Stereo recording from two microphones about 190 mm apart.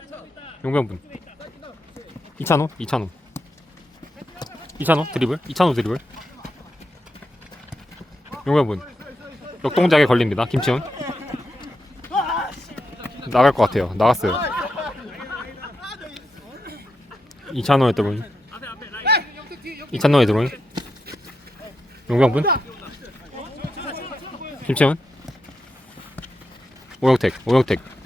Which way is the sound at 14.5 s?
5° right (ahead or behind).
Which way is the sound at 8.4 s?
5° left (ahead or behind).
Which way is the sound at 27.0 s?
Centre (ahead or behind).